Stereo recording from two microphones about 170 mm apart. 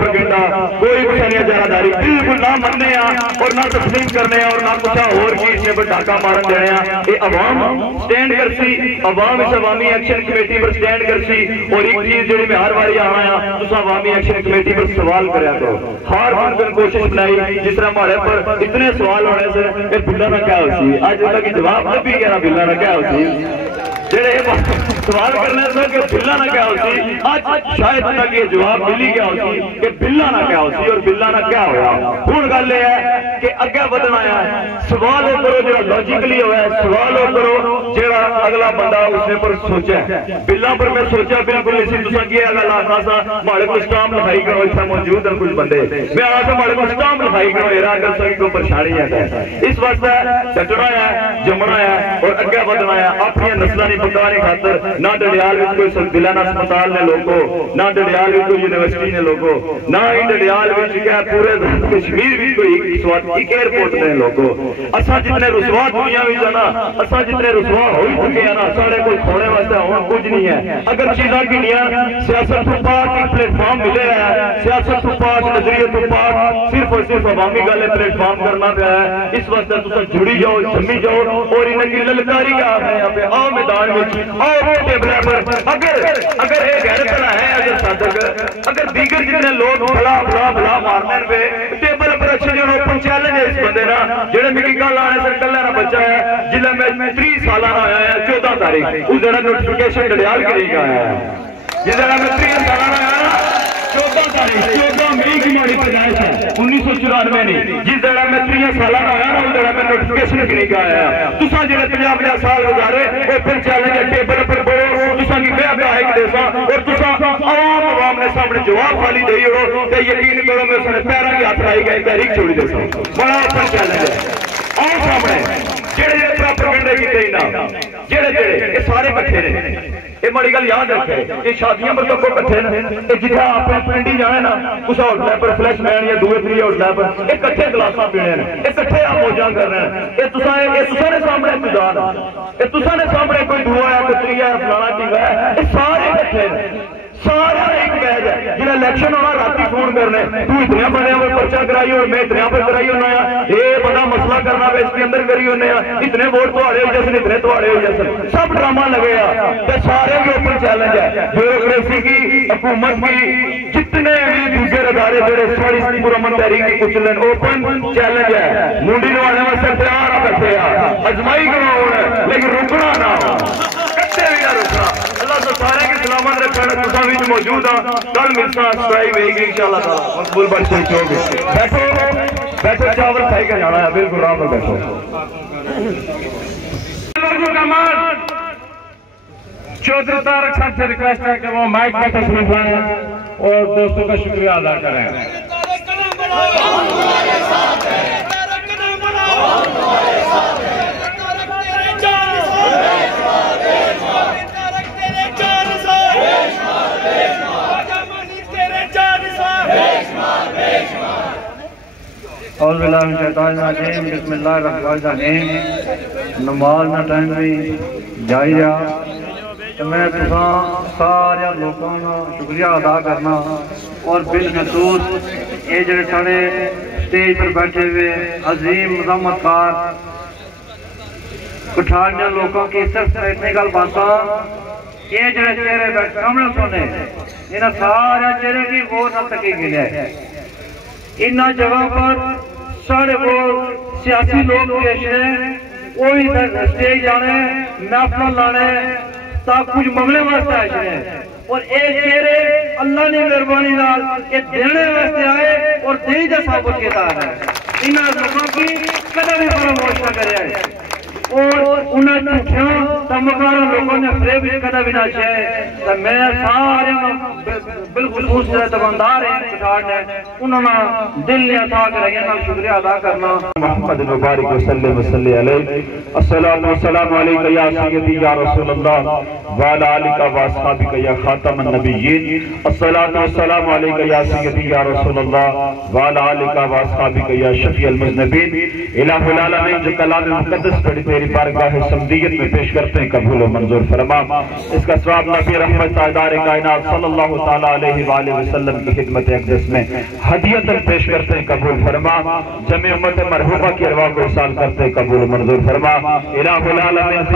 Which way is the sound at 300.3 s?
15° left (ahead or behind).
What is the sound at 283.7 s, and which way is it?
A man's voice, 15° left (ahead or behind).